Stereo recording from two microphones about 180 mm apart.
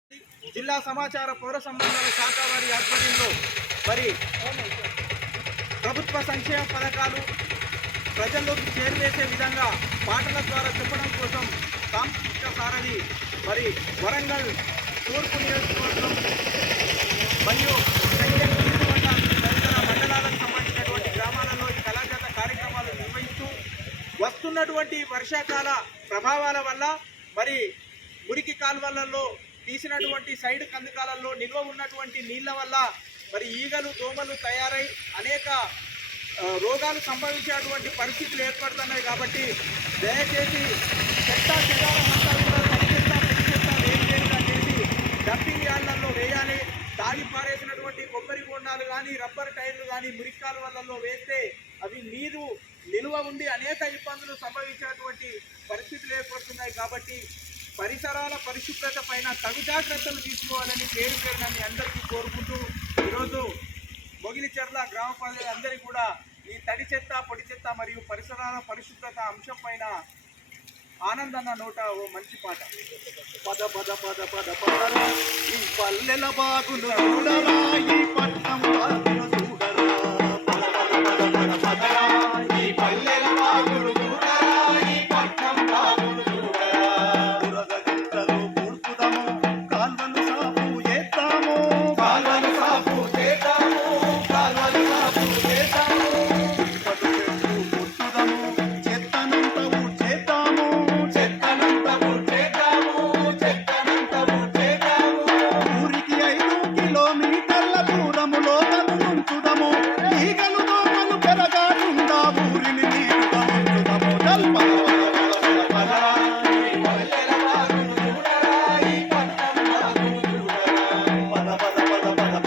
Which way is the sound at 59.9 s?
65° right (ahead or behind).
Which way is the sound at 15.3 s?
50° right (ahead or behind).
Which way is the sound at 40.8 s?
60° right (ahead or behind).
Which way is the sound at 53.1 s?
5° left (ahead or behind).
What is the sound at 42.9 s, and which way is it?
Vehicle, 40° left (ahead or behind).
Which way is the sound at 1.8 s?
60° right (ahead or behind).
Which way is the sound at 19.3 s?
35° left (ahead or behind).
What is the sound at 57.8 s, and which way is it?
Speech, centre (ahead or behind).